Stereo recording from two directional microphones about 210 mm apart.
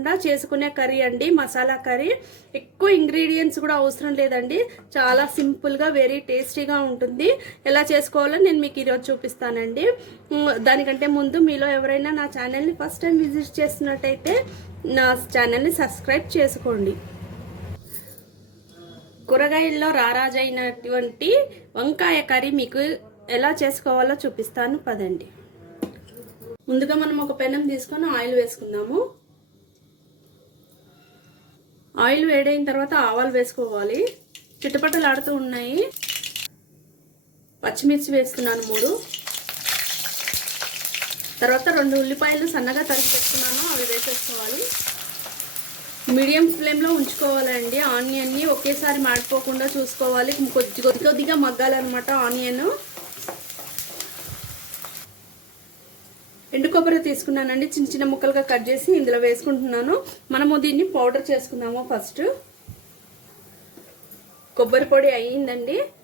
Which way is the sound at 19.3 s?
45° right (ahead or behind).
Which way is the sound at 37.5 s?
50° right (ahead or behind).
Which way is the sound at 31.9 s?
55° right (ahead or behind).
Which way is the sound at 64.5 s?
45° right (ahead or behind).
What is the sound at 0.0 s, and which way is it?
A woman's voice, 50° right (ahead or behind).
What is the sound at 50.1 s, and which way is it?
Speech, 50° right (ahead or behind).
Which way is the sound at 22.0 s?
50° right (ahead or behind).